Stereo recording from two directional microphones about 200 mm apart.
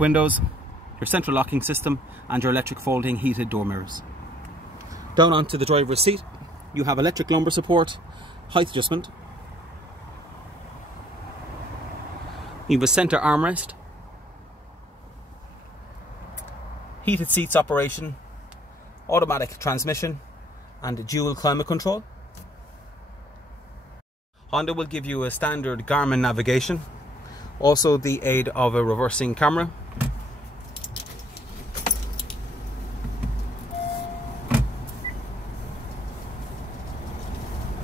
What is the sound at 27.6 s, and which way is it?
Speech, 20° left (ahead or behind).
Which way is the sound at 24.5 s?
5° left (ahead or behind).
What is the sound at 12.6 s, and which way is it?
Speech, centre (ahead or behind).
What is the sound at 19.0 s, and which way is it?
Speech, 15° left (ahead or behind).